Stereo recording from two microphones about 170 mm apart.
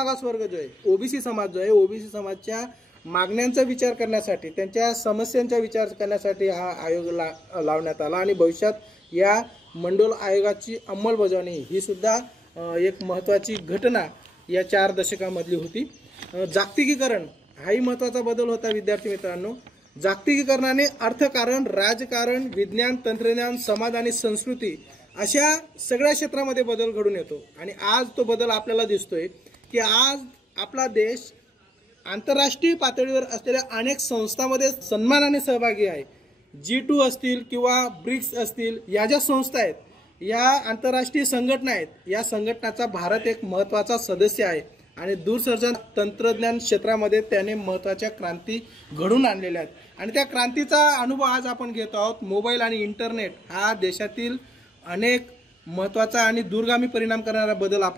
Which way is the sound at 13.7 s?
Centre (ahead or behind).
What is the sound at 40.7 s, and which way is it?
A man's voice, centre (ahead or behind).